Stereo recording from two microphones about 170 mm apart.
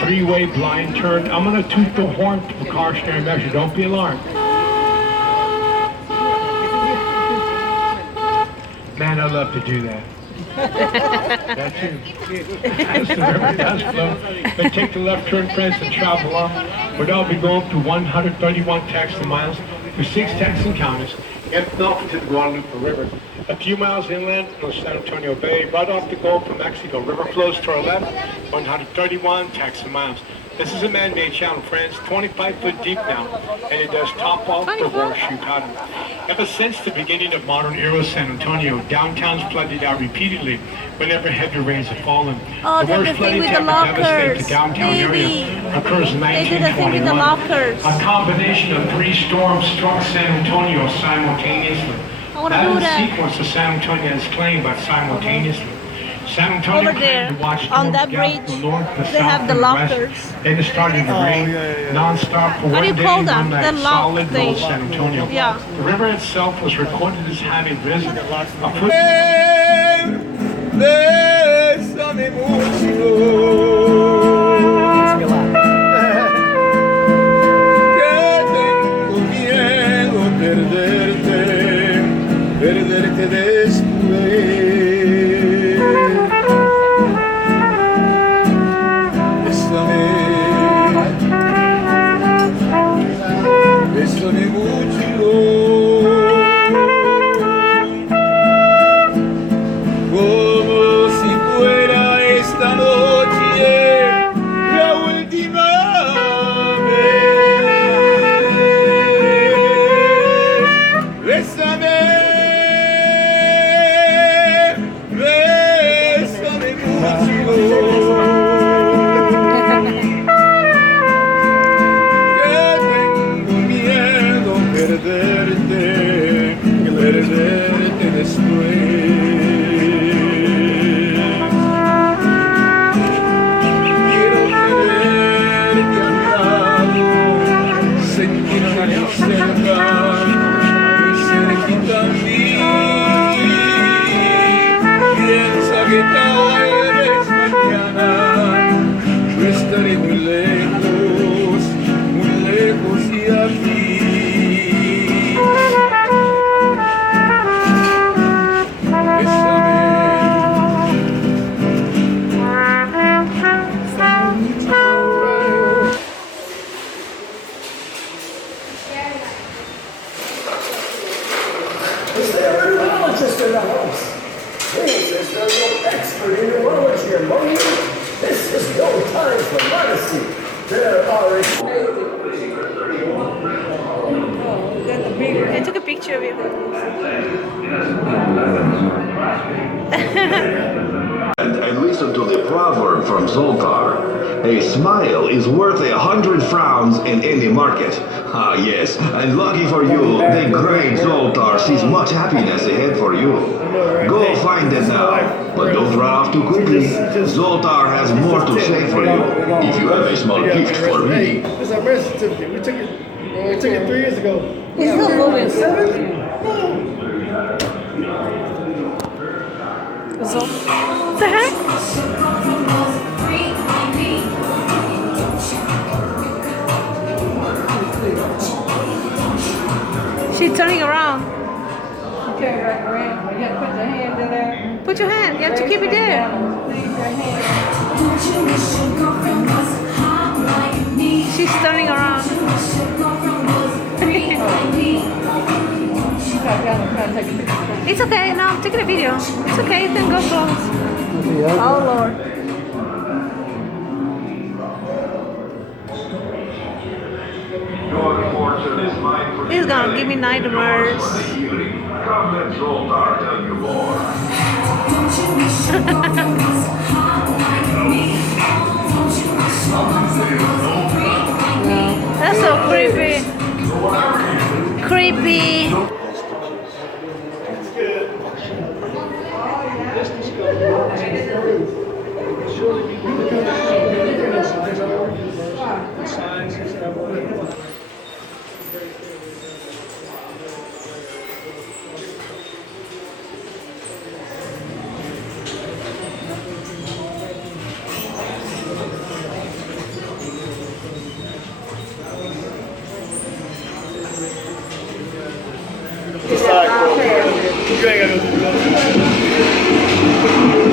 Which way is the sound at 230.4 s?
10° right (ahead or behind).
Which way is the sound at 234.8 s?
20° left (ahead or behind).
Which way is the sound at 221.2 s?
5° right (ahead or behind).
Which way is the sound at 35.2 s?
35° left (ahead or behind).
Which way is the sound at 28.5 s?
40° left (ahead or behind).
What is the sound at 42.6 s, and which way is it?
Speech, 10° right (ahead or behind).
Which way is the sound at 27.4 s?
5° left (ahead or behind).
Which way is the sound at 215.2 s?
10° right (ahead or behind).